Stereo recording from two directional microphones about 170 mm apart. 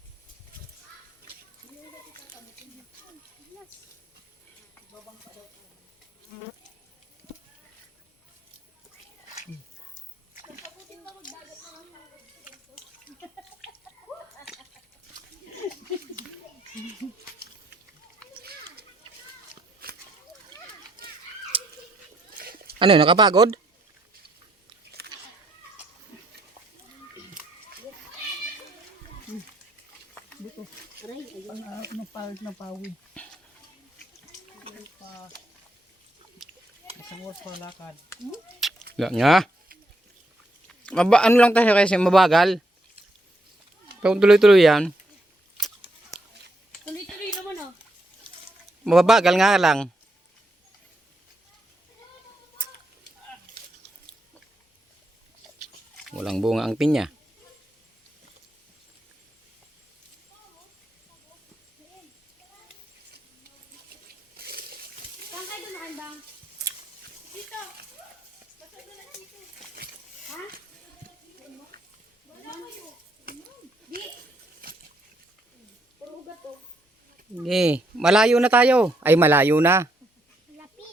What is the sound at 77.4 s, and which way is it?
Speech, 5° right (ahead or behind).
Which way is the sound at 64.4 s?
65° right (ahead or behind).